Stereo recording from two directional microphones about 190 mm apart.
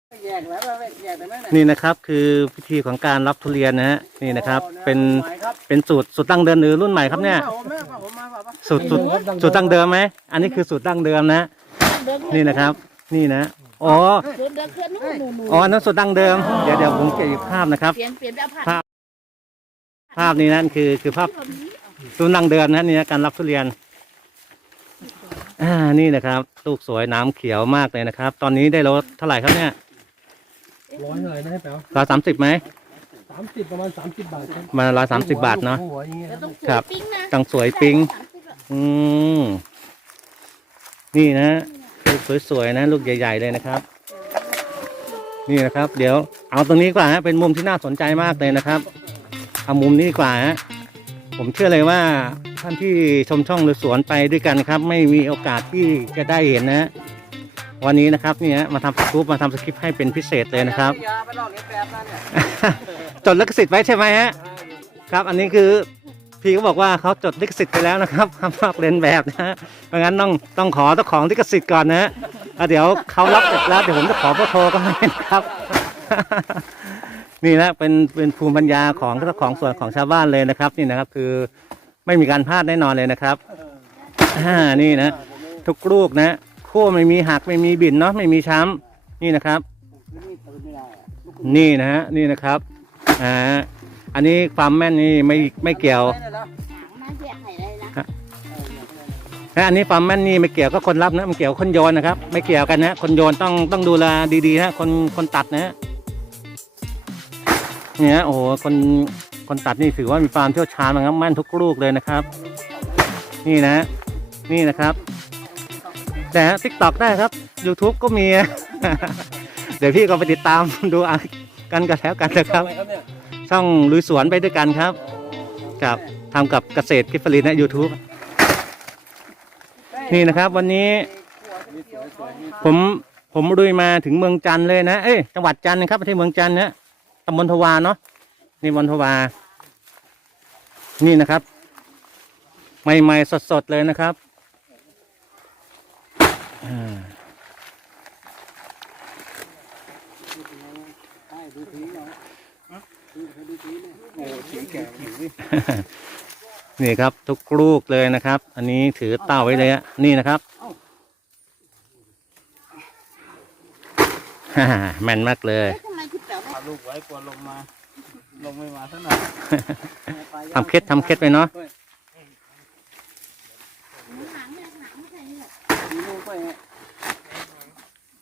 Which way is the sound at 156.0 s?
Centre (ahead or behind).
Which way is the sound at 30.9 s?
60° left (ahead or behind).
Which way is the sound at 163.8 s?
10° right (ahead or behind).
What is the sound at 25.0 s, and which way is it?
Speech, 5° right (ahead or behind).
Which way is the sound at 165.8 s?
15° right (ahead or behind).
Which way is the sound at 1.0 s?
Centre (ahead or behind).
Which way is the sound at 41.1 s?
10° right (ahead or behind).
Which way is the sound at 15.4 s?
20° right (ahead or behind).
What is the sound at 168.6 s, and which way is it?
Speech, 10° right (ahead or behind).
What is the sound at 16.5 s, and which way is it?
Speech, centre (ahead or behind).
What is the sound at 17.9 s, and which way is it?
Speech, 45° left (ahead or behind).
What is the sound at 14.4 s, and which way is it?
Speech, 35° left (ahead or behind).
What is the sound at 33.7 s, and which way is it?
Speech, 40° left (ahead or behind).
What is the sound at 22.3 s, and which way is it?
Speech, 5° right (ahead or behind).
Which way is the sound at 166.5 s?
Centre (ahead or behind).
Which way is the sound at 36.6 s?
15° right (ahead or behind).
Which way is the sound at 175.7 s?
5° right (ahead or behind).